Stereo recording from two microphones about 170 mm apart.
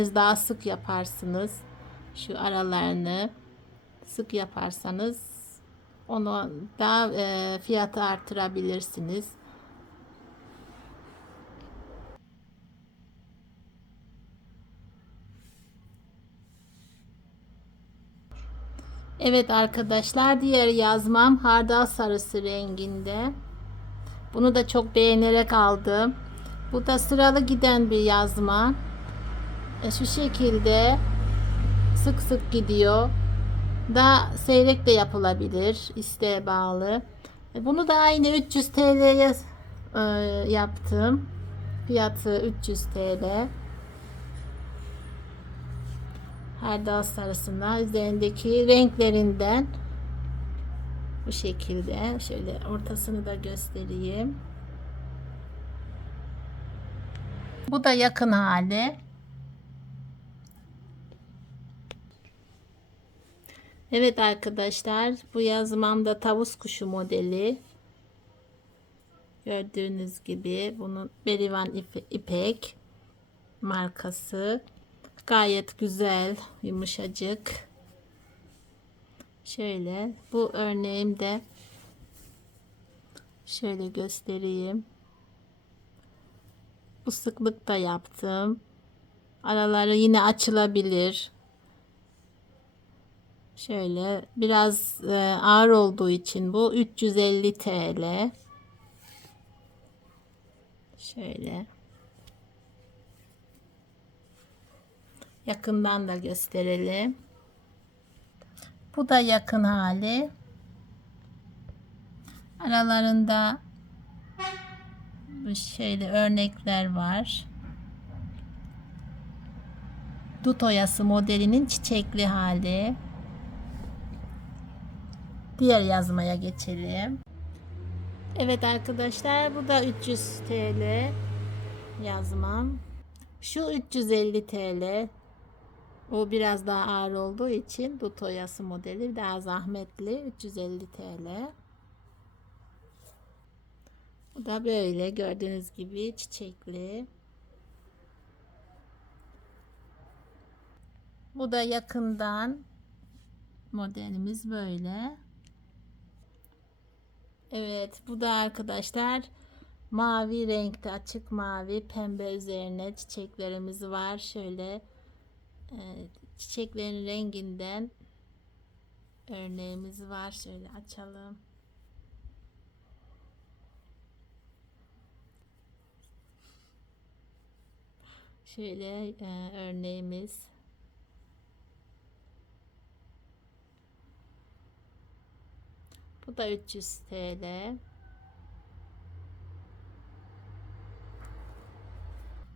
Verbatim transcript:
daha sık yaparsınız. Şu aralarını sık yaparsanız onu daha e, fiyatı artırabilirsiniz. Evet arkadaşlar, diğer yazmam hardal sarısı renginde. Bunu da çok beğenerek aldım. Bu da sıralı giden bir yazma. E, şu şekilde sık sık gidiyor. Daha seyrek de yapılabilir, isteğe bağlı. E, bunu da aynı üç yüz TL'ye e, yaptım. Fiyatı üç yüz TL. Hardal sarısına üzerindeki renklerinden bu şekilde. Şöyle ortasını da göstereyim. Bu da yakın hali. Evet arkadaşlar, bu yazmamda tavus kuşu modeli. Gördüğünüz gibi bunun Berivan İpek markası. Gayet güzel, yumuşacık. Şöyle bu örneğim de şöyle göstereyim. Bu sıklıkta yaptım. Araları yine açılabilir. Şöyle biraz e, ağır olduğu için bu üç yüz elli TL. Şöyle yakından da gösterelim. Bu da yakın hali. Aralarında bu şöyle örnekler var. Dut oyası modelinin çiçekli hali. Diğer yazmaya geçelim. Evet arkadaşlar, bu da üç yüz TL yazmam. Şu üç yüz elli TL. O biraz daha ağır olduğu için dut oyası modeli, daha zahmetli, üç yüz elli TL. Bu da böyle gördüğünüz gibi çiçekli. Bu da yakından modelimiz böyle. Evet, bu da arkadaşlar mavi renkte, açık mavi, pembe üzerine çiçeklerimiz var. Şöyle e, çiçeklerin renginden örneğimiz var. Şöyle açalım. Şöyle e, örneğimiz. Bu da üç yüz TL.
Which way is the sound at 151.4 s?
20° left (ahead or behind).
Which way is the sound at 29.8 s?
25° left (ahead or behind).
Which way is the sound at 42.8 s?
30° left (ahead or behind).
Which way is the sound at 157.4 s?
35° left (ahead or behind).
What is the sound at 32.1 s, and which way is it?
A woman's voice, 25° left (ahead or behind).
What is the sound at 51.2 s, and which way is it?
Speech, 35° left (ahead or behind).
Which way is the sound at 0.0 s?
30° left (ahead or behind).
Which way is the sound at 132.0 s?
35° left (ahead or behind).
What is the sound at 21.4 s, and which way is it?
A woman's voice, 25° left (ahead or behind).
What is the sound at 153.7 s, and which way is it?
A woman's voice, 25° left (ahead or behind).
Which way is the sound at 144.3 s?
35° left (ahead or behind).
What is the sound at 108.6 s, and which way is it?
Speech, 20° left (ahead or behind).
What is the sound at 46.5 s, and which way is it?
A woman's voice, 30° left (ahead or behind).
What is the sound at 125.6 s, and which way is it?
A woman's voice, 20° left (ahead or behind).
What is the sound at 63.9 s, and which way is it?
Speech, 40° left (ahead or behind).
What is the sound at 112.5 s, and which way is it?
A woman's voice, 25° left (ahead or behind).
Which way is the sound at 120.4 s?
40° left (ahead or behind).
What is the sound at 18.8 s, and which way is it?
Speech, 30° left (ahead or behind).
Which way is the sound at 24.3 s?
30° left (ahead or behind).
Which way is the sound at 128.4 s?
40° left (ahead or behind).